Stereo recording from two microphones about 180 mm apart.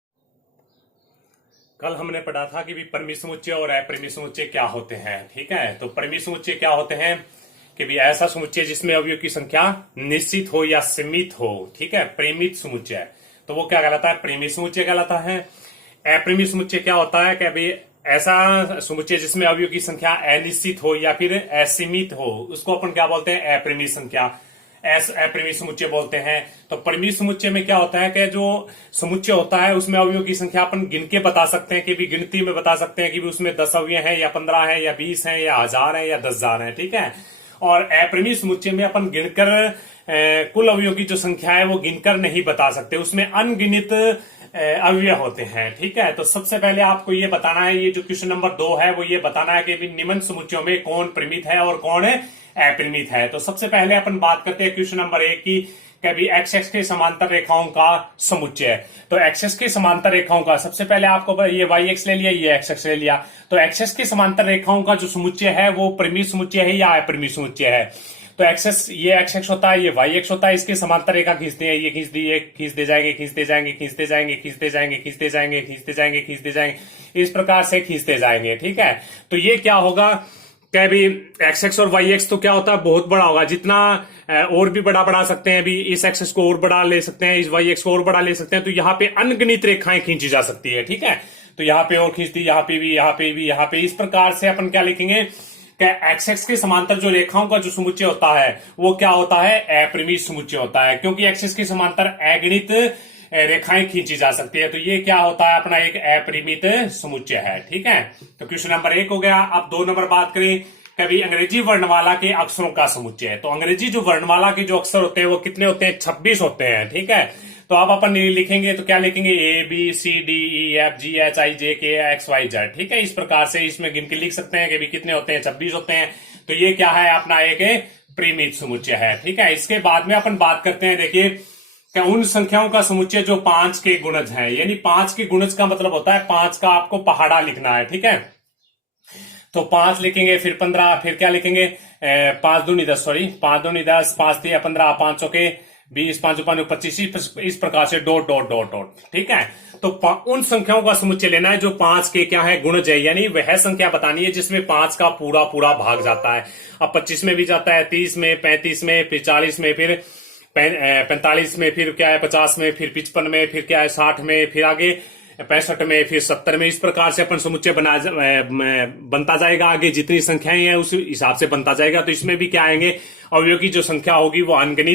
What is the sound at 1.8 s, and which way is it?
Speech, 50° left (ahead or behind).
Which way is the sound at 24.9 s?
50° left (ahead or behind).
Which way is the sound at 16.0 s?
55° left (ahead or behind).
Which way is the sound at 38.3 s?
45° left (ahead or behind).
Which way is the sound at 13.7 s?
50° left (ahead or behind).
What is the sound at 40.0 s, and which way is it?
Speech, 50° left (ahead or behind).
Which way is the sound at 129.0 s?
50° left (ahead or behind).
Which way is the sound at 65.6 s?
40° left (ahead or behind).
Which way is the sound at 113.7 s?
45° left (ahead or behind).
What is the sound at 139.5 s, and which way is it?
Speech, 45° left (ahead or behind).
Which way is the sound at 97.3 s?
45° left (ahead or behind).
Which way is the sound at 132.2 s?
45° left (ahead or behind).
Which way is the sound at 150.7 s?
50° left (ahead or behind).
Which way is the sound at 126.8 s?
50° left (ahead or behind).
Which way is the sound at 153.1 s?
50° left (ahead or behind).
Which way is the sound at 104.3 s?
45° left (ahead or behind).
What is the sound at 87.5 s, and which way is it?
Speech, 50° left (ahead or behind).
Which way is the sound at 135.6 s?
45° left (ahead or behind).